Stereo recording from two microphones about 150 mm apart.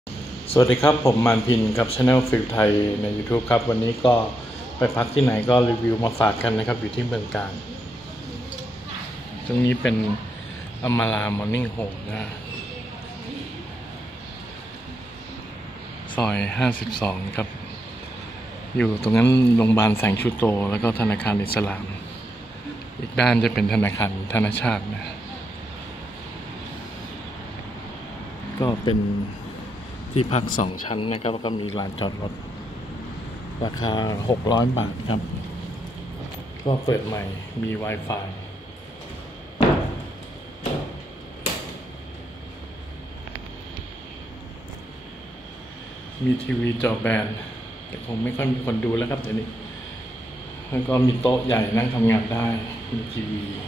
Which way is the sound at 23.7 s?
15° left (ahead or behind).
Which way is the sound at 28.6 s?
20° left (ahead or behind).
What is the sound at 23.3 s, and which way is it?
Speech, 5° left (ahead or behind).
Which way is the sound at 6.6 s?
5° left (ahead or behind).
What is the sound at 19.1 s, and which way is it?
Speech, 15° left (ahead or behind).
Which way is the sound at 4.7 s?
20° left (ahead or behind).